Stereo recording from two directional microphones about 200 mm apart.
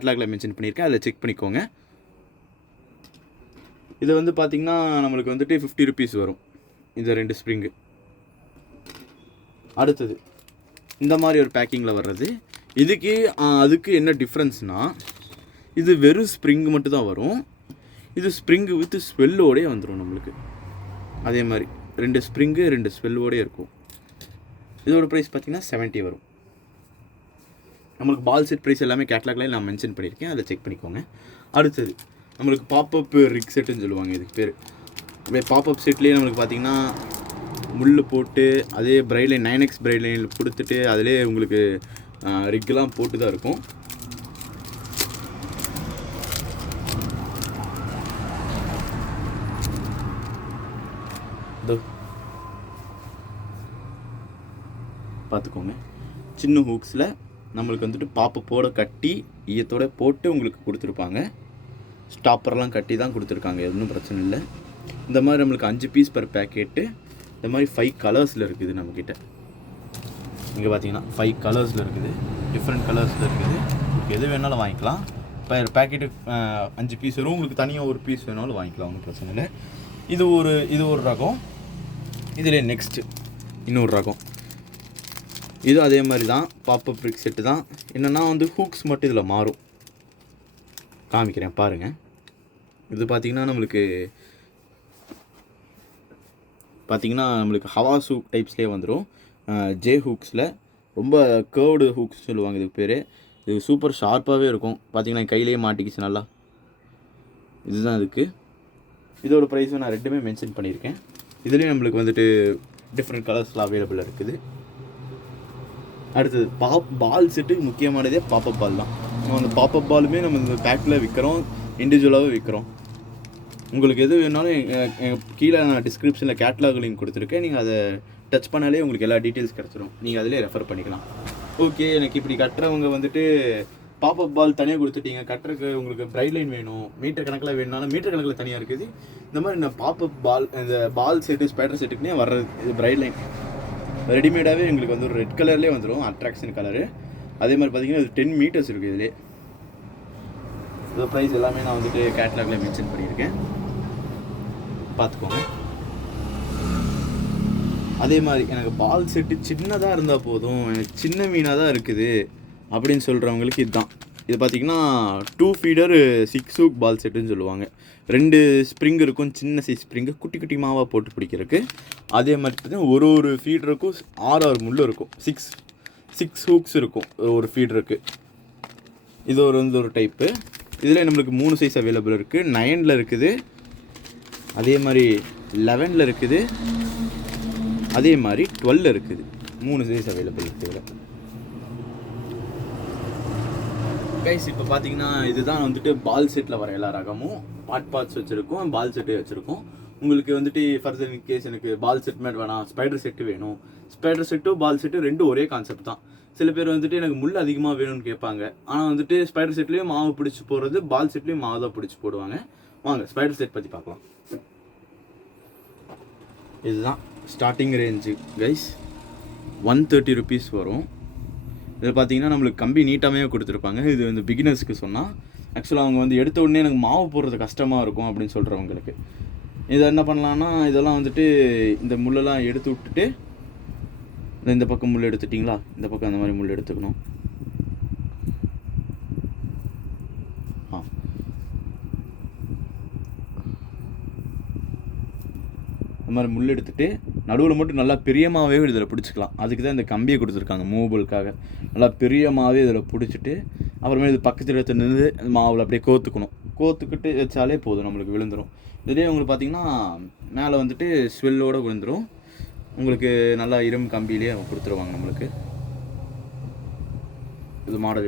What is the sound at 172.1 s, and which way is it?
Speech, 30° left (ahead or behind).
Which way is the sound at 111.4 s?
55° left (ahead or behind).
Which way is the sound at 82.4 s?
40° left (ahead or behind).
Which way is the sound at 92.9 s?
50° left (ahead or behind).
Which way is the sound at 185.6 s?
45° left (ahead or behind).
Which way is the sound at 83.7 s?
55° left (ahead or behind).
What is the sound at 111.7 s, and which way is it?
Speech, 55° left (ahead or behind).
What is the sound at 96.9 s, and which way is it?
Speech, 35° left (ahead or behind).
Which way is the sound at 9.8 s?
40° left (ahead or behind).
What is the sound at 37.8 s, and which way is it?
Speech, 45° left (ahead or behind).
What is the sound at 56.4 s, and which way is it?
Speech, 35° left (ahead or behind).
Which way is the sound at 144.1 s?
40° left (ahead or behind).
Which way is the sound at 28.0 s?
50° left (ahead or behind).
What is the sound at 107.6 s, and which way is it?
Speech, 25° left (ahead or behind).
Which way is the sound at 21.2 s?
60° left (ahead or behind).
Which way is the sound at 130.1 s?
55° left (ahead or behind).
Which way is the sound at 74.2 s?
30° left (ahead or behind).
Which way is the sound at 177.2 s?
30° left (ahead or behind).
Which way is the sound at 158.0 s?
45° left (ahead or behind).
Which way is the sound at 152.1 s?
55° left (ahead or behind).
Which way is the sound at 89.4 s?
60° left (ahead or behind).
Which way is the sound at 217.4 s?
55° left (ahead or behind).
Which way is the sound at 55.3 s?
35° left (ahead or behind).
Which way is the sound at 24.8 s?
60° left (ahead or behind).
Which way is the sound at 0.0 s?
50° left (ahead or behind).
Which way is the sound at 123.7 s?
55° left (ahead or behind).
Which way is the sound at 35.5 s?
60° left (ahead or behind).